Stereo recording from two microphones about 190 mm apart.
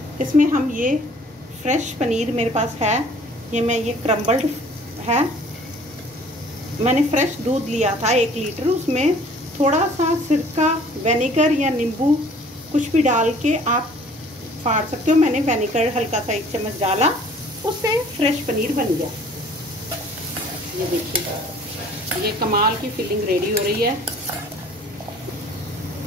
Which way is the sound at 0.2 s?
45° right (ahead or behind).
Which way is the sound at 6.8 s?
35° right (ahead or behind).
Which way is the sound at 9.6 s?
35° right (ahead or behind).